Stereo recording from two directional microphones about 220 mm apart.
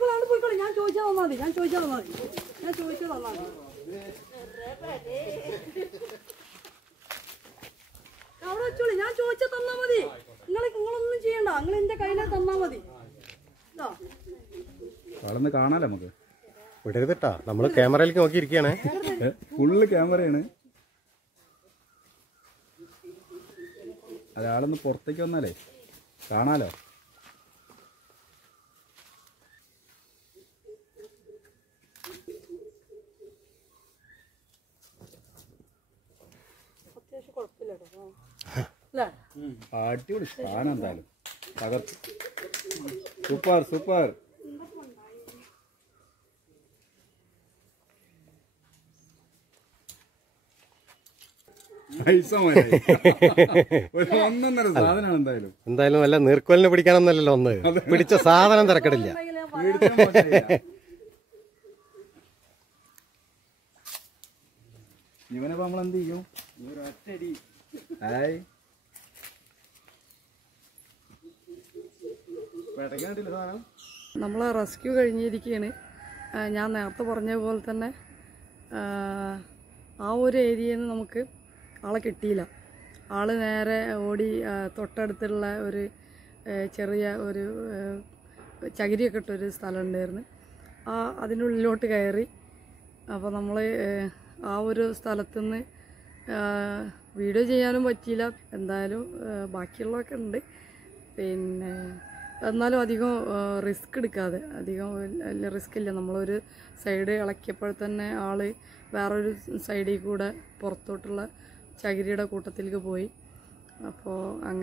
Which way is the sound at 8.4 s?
Centre (ahead or behind).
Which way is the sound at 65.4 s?
45° left (ahead or behind).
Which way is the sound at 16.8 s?
15° left (ahead or behind).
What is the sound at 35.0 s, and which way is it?
Dog, 15° left (ahead or behind).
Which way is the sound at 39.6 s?
40° left (ahead or behind).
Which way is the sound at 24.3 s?
50° left (ahead or behind).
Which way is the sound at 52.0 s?
50° left (ahead or behind).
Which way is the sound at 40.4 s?
40° left (ahead or behind).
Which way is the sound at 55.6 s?
Centre (ahead or behind).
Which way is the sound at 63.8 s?
5° right (ahead or behind).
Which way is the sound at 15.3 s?
50° left (ahead or behind).